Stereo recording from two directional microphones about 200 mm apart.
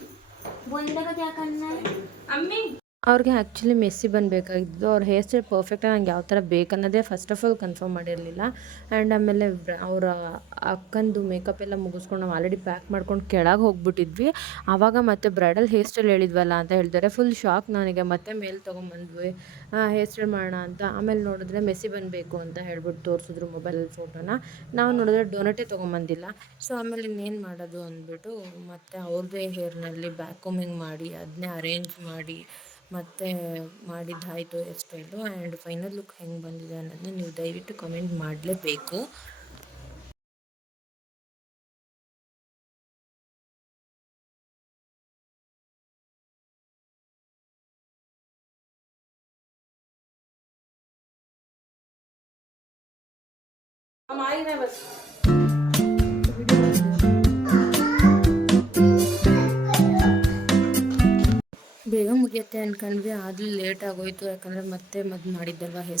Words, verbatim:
ಅವ್ರಿಗೆ actually Messi ಬನ್ನಬೇಕಾಗಿದ್ದು ಅವ್ರ hair style ಪರ್ಫೆಕ್ಟಾಗಿ ನಂಗೆ ಯಾವ ಥರ ಬೇಕನ್ನೋದೇ ಫಸ್ಟ್ ಆಫ್ ಆಲ್ ಕನ್ಫರ್ಮ್ ಮಾಡಿರಲಿಲ್ಲ. ಆ್ಯಂಡ್ ಆಮೇಲೆ ಅವರ ಅಕ್ಕಂದು ಮೇಕಪ್ ಎಲ್ಲ ಮುಗಿಸ್ಕೊಂಡು ನಾವು ಆಲ್ರೆಡಿ ಪ್ಯಾಕ್ ಮಾಡ್ಕೊಂಡು ಕೆಳಗೆ ಹೋಗ್ಬಿಟ್ಟಿದ್ವಿ. ಆವಾಗ ಮತ್ತೆ ಬ್ರೈಡಲ್ ಹೇರ್ ಸ್ಟೈಲ್ ಹೇಳಿದ್ವಲ್ಲ ಅಂತ ಹೇಳ್ತಾರೆ. ಫುಲ್ ಶಾಕ್ ನನಗೆ. ಮತ್ತೆ ಮೇಲೆ ತೊಗೊಂಬಂದ್ವಿ ಹೇರ್ ಸ್ಟೈಲ್ ಮಾಡೋಣ ಅಂತ. ಆಮೇಲೆ ನೋಡಿದ್ರೆ ಮೆಸ್ಸಿ ಬನ್ನಬೇಕು ಅಂತ ಹೇಳ್ಬಿಟ್ಟು ತೋರಿಸಿದ್ರು ಮೊಬೈಲಲ್ಲಿ ಫೋಟೋನ. ನಾವು ನೋಡಿದ್ರೆ ಡೊನಟೇ ತೊಗೊಂಬಂದಿಲ್ಲ. ಸೊ ಆಮೇಲೆ ಇನ್ನೇನು ಮಾಡೋದು ಅಂದ್ಬಿಟ್ಟು ಮತ್ತೆ ಅವ್ರದ್ದೇ ಹೇರ್ನಲ್ಲಿ ಬ್ಯಾಕ್ ಕೋಮಿಂಗ್ ಮಾಡಿ ಅದನ್ನೇ ಅರೇಂಜ್ ಮಾಡಿ ಮತ್ತು ಮಾಡಿದ್ದಾಯಿತು hair style. And final look ಹೆಂಗೆ ಬಂದಿದೆ ಅನ್ನೋದನ್ನ ನೀವು ದಯವಿಟ್ಟು ಕಮೆಂಟ್ ಮಾಡಲೇಬೇಕು. ಬೇಗ ಮುಗಿಯುತ್ತೆ ಅಂದ್ಕೊಂಡ್ವಿ, ಆದರೂ ಲೇಟ್ ಆಗೋಯಿತು. ಯಾಕಂದರೆ ಮತ್ತೆ ಮದ್ದು ಮಾಡಿದ್ದಲ್ವ ಹೇರ್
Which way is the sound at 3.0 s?
50° right (ahead or behind).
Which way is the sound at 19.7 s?
55° right (ahead or behind).